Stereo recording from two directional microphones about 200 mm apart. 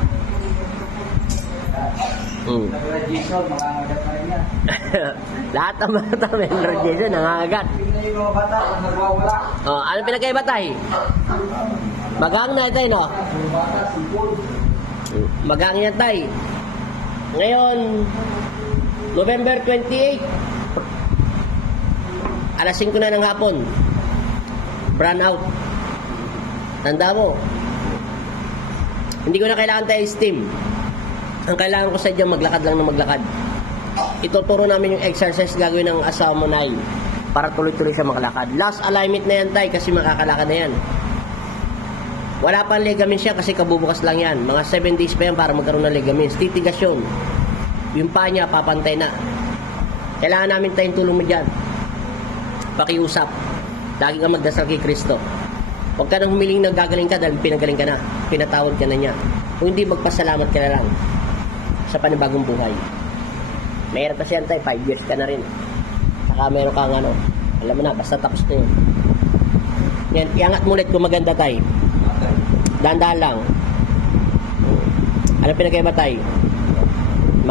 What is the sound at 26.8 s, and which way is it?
Speech, 45° left (ahead or behind).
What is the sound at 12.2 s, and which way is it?
A man's voice, 25° left (ahead or behind).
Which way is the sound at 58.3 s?
40° left (ahead or behind).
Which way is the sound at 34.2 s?
45° left (ahead or behind).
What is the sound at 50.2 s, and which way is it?
A man's voice, 50° left (ahead or behind).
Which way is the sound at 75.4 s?
40° left (ahead or behind).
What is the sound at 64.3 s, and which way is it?
Speech, 15° left (ahead or behind).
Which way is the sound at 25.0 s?
45° left (ahead or behind).